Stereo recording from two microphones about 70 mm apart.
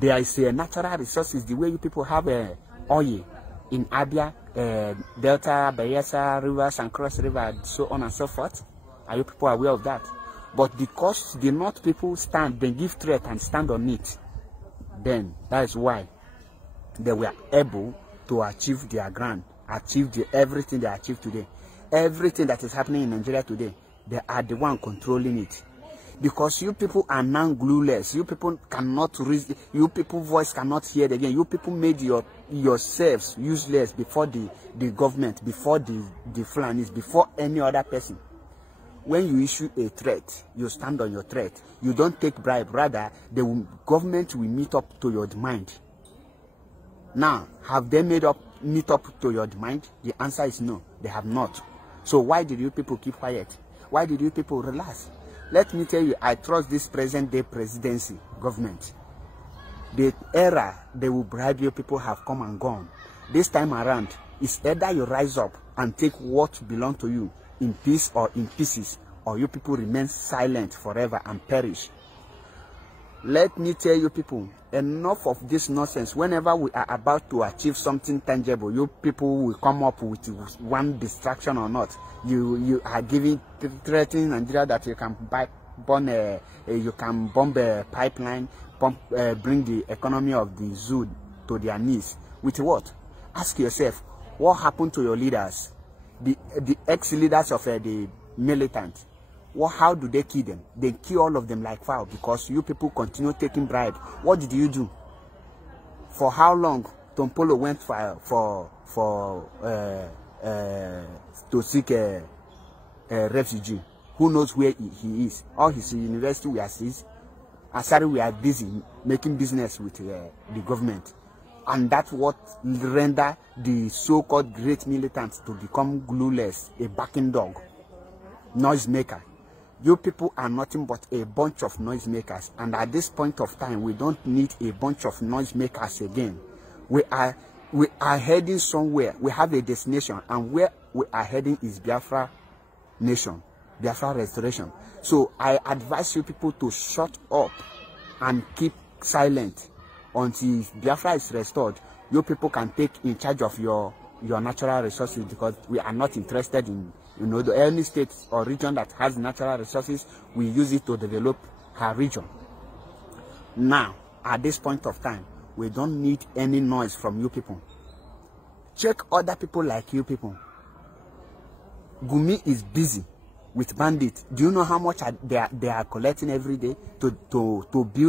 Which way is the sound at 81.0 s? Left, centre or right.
Right.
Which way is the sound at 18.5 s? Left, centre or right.
Right.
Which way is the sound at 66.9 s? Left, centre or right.
Left.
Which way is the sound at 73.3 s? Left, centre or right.
Right.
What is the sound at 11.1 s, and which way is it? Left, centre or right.
Speech, right.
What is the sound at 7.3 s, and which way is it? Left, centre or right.
Speech, right.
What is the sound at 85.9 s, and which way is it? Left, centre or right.
Speech, right.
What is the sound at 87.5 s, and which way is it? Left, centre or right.
Speech, right.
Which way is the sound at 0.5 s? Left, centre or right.
Right.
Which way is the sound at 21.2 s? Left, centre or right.
Right.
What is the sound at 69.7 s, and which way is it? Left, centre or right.
Speech, centre.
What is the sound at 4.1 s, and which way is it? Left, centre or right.
Speech, right.